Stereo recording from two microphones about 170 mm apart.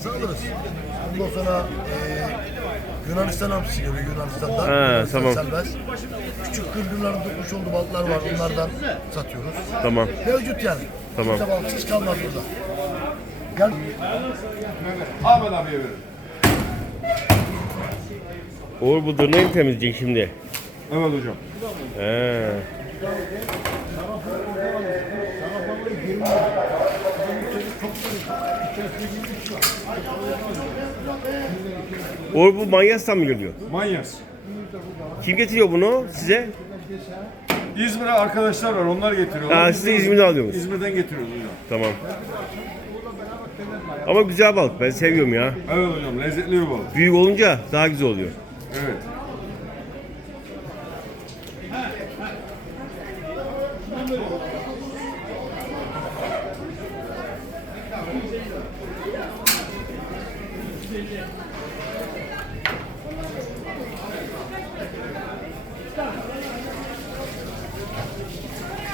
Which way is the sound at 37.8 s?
20° left (ahead or behind).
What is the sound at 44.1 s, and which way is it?
A man's voice, 15° left (ahead or behind).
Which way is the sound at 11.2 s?
15° left (ahead or behind).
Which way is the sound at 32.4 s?
20° left (ahead or behind).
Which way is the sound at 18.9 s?
15° left (ahead or behind).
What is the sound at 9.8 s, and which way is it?
Speech, 15° left (ahead or behind).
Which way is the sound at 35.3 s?
20° left (ahead or behind).